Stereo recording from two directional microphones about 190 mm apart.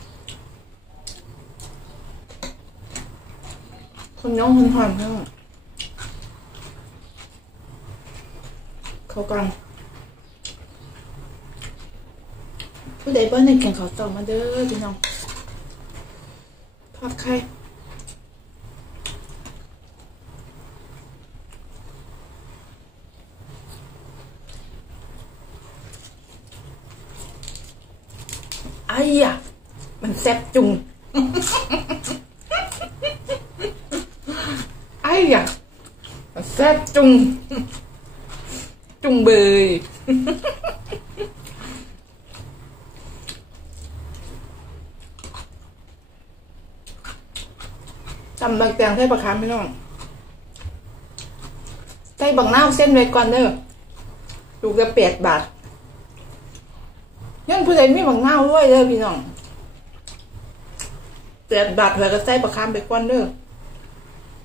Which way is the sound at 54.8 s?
10° left (ahead or behind).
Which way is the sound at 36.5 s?
15° left (ahead or behind).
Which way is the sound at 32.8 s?
10° left (ahead or behind).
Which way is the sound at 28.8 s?
10° left (ahead or behind).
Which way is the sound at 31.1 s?
15° left (ahead or behind).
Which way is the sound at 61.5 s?
10° left (ahead or behind).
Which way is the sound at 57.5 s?
15° left (ahead or behind).